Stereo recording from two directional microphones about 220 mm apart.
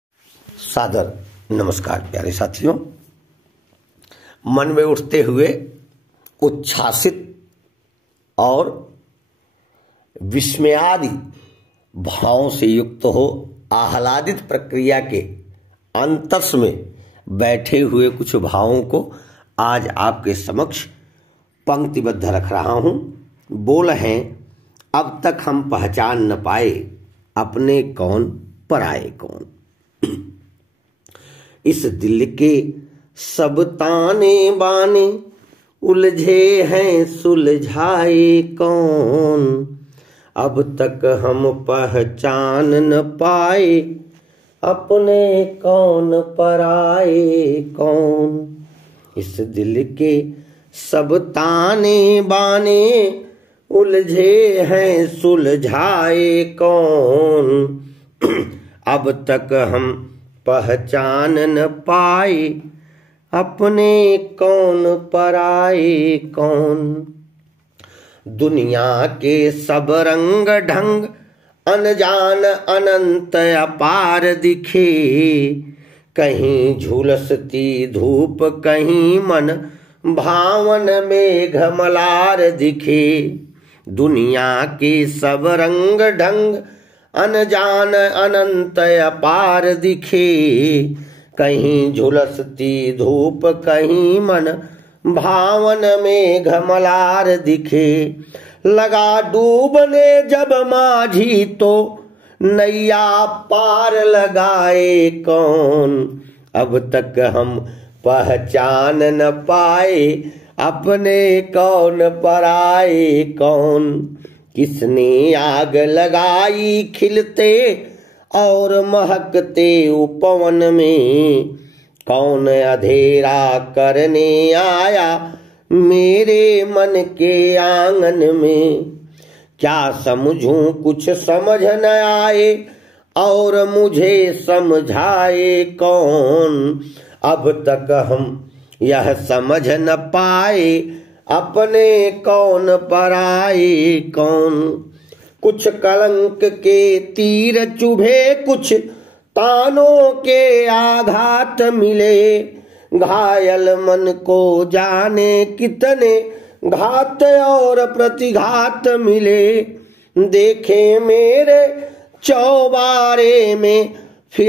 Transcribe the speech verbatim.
सादर नमस्कार प्यारे साथियों। मन में उठते हुए उच्छ्वासित और विस्मयादि भावों से युक्त हो आह्लादित प्रक्रिया के अंतस में बैठे हुए कुछ भावों को आज आपके समक्ष पंक्तिबद्ध रख रहा हूं। बोल हैं, अब तक हम पहचान न पाए अपने कौन पराए कौन। इस दिल के सब ताने बाने उलझे हैं सुलझाए कौन। अब तक हम पहचान न पाए अपने कौन पराए कौन। इस दिल के सब ताने बाने उलझे हैं सुलझाए कौन। अब तक हम पहचान न पाए अपने कौन पराए कौन। दुनिया के सब रंग ढंग अनजान अनंत अपार दिखे। कहीं झुलसती धूप कहीं मन भावन मेघ मलार दिखे। दुनिया के सब रंग ढंग अनजान अनंत अपार दिखे। कहीं झुलसती धूप कहीं मन भावन मेघ मलार दिखे। लगा डूबने जब माझी तो नैया पार लगाए कौन। अब तक हम पहचान न पाए अपने कौन पराए कौन। किसने आग लगाई खिलते और महकते उपवन में। कौन अंधेरा करने आया मेरे मन के आंगन में। क्या समझूं कुछ समझ न आए और मुझे समझाए कौन। अब तक हम यह समझ न पाए अपने कौन पराए कौन। कुछ कलंक के तीर चुभे कुछ तानों के आघात मिले। घायल मन को जाने कितने घात और प्रतिघात मिले। देखे मेरे चौबारे में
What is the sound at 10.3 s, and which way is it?
A man's voice, 40° left (ahead or behind).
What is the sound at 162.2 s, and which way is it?
Mantra, centre (ahead or behind).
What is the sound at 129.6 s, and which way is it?
Speech, centre (ahead or behind).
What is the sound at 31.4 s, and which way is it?
Speech, 5° right (ahead or behind).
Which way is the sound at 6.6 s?
25° left (ahead or behind).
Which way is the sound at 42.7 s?
5° left (ahead or behind).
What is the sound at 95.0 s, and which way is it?
Mantra, 5° left (ahead or behind).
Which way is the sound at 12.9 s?
50° left (ahead or behind).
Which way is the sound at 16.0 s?
30° left (ahead or behind).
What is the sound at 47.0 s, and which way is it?
Mantra, 10° left (ahead or behind).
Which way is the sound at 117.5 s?
10° left (ahead or behind).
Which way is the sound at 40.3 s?
5° right (ahead or behind).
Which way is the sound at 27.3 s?
15° left (ahead or behind).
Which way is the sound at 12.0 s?
25° left (ahead or behind).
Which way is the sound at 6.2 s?
15° left (ahead or behind).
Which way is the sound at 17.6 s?
25° left (ahead or behind).